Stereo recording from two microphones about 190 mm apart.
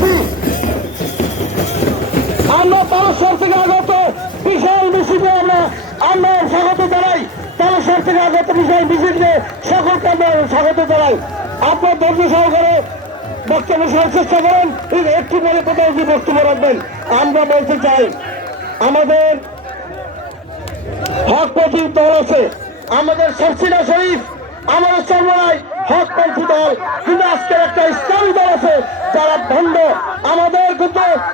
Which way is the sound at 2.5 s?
30° right (ahead or behind).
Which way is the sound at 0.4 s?
45° left (ahead or behind).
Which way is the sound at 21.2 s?
30° right (ahead or behind).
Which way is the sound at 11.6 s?
35° right (ahead or behind).